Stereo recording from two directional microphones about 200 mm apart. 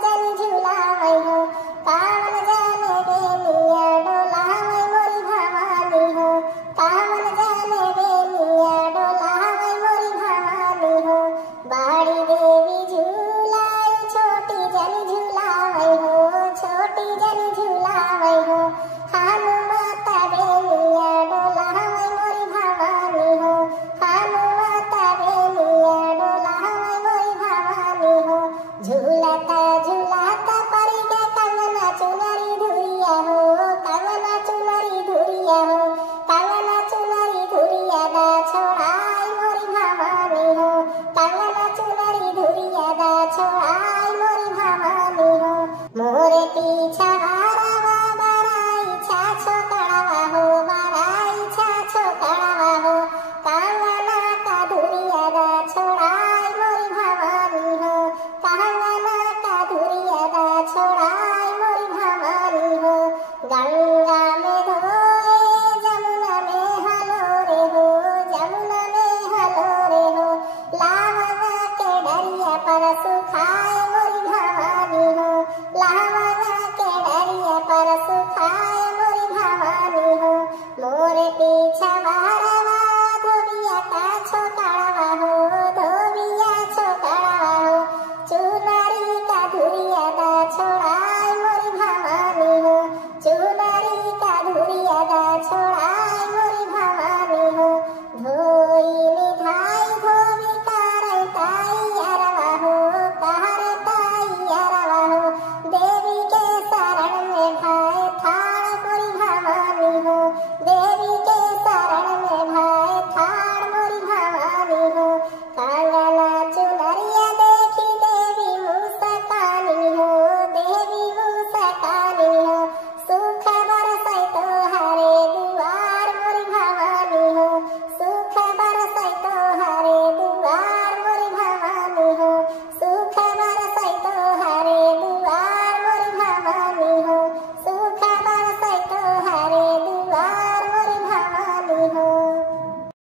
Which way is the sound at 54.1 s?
15° right (ahead or behind).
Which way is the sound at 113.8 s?
15° right (ahead or behind).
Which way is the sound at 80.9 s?
15° right (ahead or behind).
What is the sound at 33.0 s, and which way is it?
Child singing, 15° right (ahead or behind).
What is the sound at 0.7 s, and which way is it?
Music, 15° right (ahead or behind).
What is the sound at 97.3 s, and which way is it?
Music, 20° right (ahead or behind).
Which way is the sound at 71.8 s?
15° right (ahead or behind).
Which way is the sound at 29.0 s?
15° right (ahead or behind).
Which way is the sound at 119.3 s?
15° right (ahead or behind).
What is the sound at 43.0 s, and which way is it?
Music, 15° right (ahead or behind).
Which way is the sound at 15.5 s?
15° right (ahead or behind).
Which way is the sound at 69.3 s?
15° right (ahead or behind).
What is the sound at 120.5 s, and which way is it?
Music, 20° right (ahead or behind).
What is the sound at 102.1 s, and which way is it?
Music, 15° right (ahead or behind).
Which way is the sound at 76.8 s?
15° right (ahead or behind).